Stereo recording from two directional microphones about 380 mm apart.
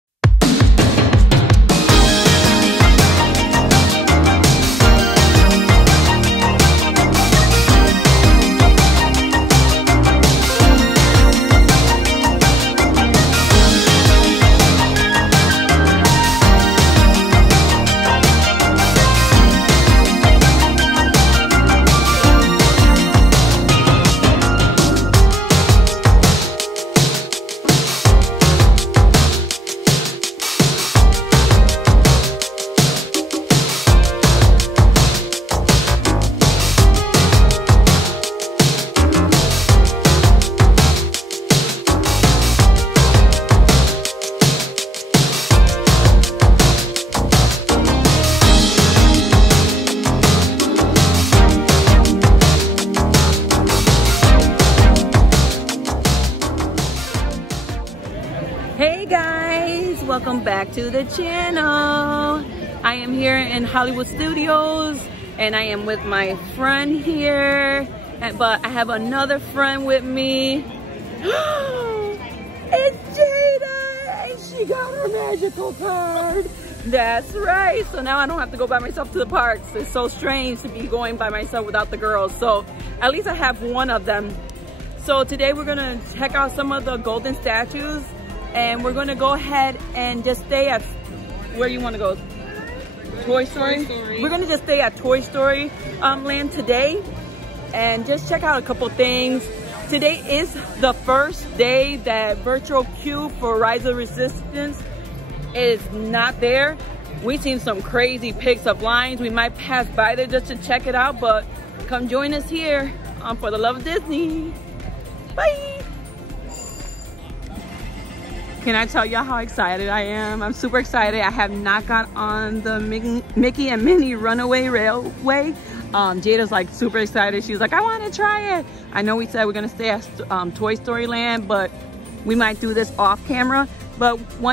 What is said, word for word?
Hey guys, welcome back to the channel. I am here in Hollywood Studios and I am with my friend here, but I have another friend with me. It's Jada and she got her magical card. That's right. So now I don't have to go by myself to the parks. It's so strange to be going by myself without the girls. So at least I have one of them. So today we're gonna check out some of the golden statues. And we're gonna go ahead and just stay at, where you wanna go? Toy Story? Toy Story. We're gonna just stay at Toy Story um, Land today and just check out a couple things. Today is the first day that virtual queue for Rise of Resistance is not there. We've seen some crazy pics of lines. We might pass by there just to check it out, but come join us here um, for the love of Disney. Bye. Can I tell you how excited I am? I'm super excited. I have not got on the Mickey and Minnie Runaway Railway. Um, Jada's like super excited. She's like, I want to try it. I know we said we're gonna stay at um, Toy Story Land, but we might do this off camera. But one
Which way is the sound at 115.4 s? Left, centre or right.
Centre.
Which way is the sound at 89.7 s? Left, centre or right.
Centre.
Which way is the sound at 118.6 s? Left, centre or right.
Centre.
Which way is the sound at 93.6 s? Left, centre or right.
Centre.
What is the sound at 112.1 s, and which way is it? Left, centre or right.
A woman's voice, centre.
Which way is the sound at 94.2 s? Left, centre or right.
Centre.